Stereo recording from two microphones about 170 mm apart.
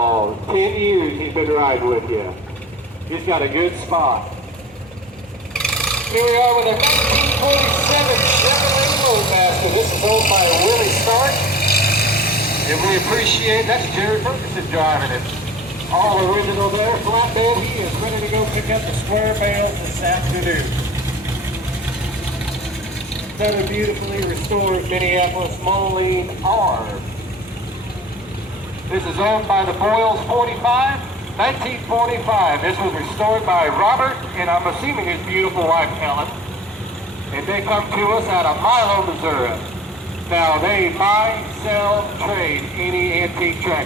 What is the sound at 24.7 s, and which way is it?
Speech, 45° right (ahead or behind).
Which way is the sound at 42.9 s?
15° right (ahead or behind).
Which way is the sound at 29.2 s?
5° right (ahead or behind).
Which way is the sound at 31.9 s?
10° right (ahead or behind).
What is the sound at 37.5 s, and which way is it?
Speech, 15° right (ahead or behind).